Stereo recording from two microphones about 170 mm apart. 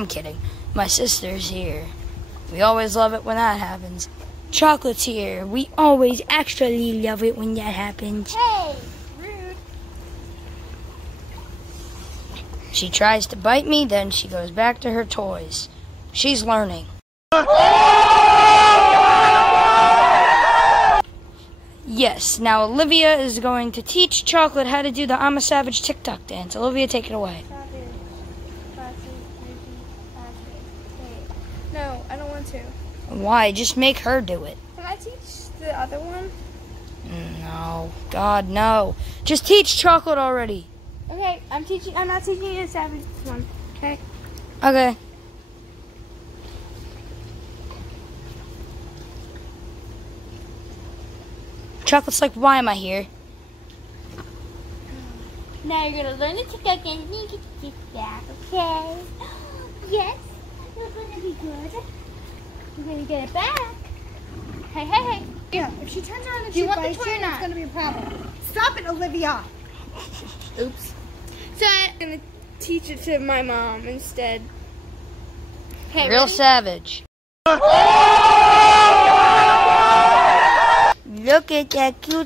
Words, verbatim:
I'm kidding. My sister's here. We always love it when that happens. Chocolate's here. We always actually love it when that happens. Hey, rude. She tries to bite me, then she goes back to her toys. She's learning. Yes, now Olivia is going to teach Chocolate how to do the I'm a Savage TikTok dance. Olivia, take it away. No, I don't want to. Why? Just make her do it. Can I teach the other one? No. God, no. Just teach Chocolate already. Okay, I'm teaching. I'm not teaching you the Savage one. Okay? Okay. Chocolate's like, why am I here? Now you're gonna learn the TikTok and you get to get back, okay? Yes, you're gonna be good. You're gonna get it back. Hey, hey, hey. Yeah, if she turns around and she bites you, it's gonna be a problem. Stop it, Olivia. Oops. So I'm gonna teach it to my mom instead. Okay, real ready? Savage. Look at that cute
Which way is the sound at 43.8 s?
60° left (ahead or behind).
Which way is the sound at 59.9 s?
50° left (ahead or behind).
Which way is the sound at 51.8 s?
5° right (ahead or behind).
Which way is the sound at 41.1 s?
30° right (ahead or behind).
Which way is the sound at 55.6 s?
35° left (ahead or behind).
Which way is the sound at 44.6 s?
Centre (ahead or behind).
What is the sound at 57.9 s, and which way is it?
A child's voice, 15° left (ahead or behind).